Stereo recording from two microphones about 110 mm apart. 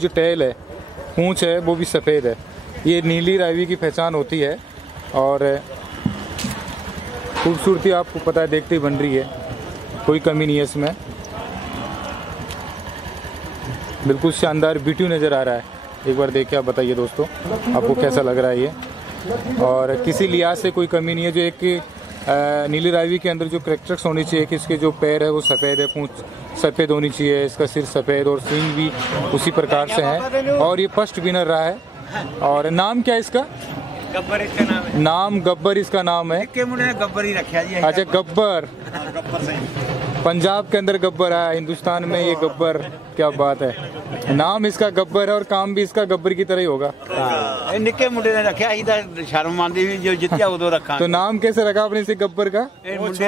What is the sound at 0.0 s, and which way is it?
Speech, 10° right (ahead or behind).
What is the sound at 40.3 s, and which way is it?
A man's voice, 15° right (ahead or behind).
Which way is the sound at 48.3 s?
20° left (ahead or behind).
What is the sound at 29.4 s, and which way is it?
A man's voice, 20° right (ahead or behind).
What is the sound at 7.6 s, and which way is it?
Speech, 30° right (ahead or behind).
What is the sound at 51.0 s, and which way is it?
Speech, 20° right (ahead or behind).